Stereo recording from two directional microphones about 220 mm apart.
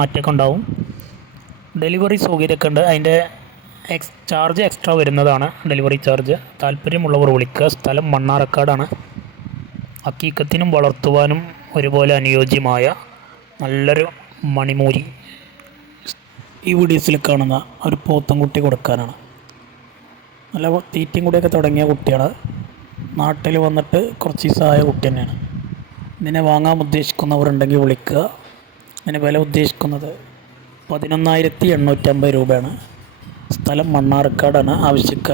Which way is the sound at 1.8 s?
45° right (ahead or behind).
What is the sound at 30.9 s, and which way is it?
A man's voice, 45° right (ahead or behind).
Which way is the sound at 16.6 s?
45° right (ahead or behind).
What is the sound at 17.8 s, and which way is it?
A man's voice, 45° right (ahead or behind).